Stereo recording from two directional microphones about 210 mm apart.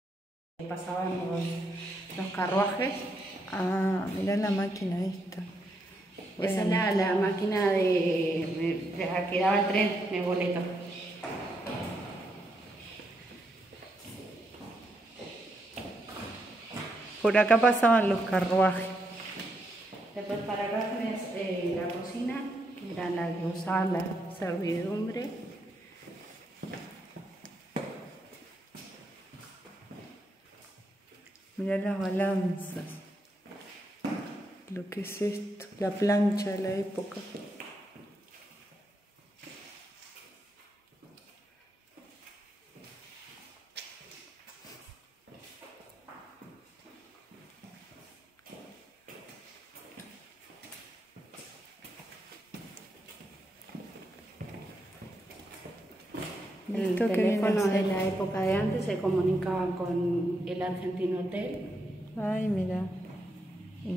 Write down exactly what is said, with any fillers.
Pasaban los, los carruajes. Ah, mirá la máquina esta. Esa es la, la máquina de, de, de la que daba el tren, el boleto. Por acá pasaban los carruajes. Después para acá tenés eh, la cocina, que era la que usaban la servidumbre. Mirá las balanzas. Lo que es esto, la plancha de la época. El teléfono de la época de antes se comunicaban con el Argentino Hotel. Ay, mira.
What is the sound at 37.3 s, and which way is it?
Ping, 50° right (ahead or behind).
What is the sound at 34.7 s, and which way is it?
Speech, 10° left (ahead or behind).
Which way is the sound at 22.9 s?
5° left (ahead or behind).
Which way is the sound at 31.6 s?
5° left (ahead or behind).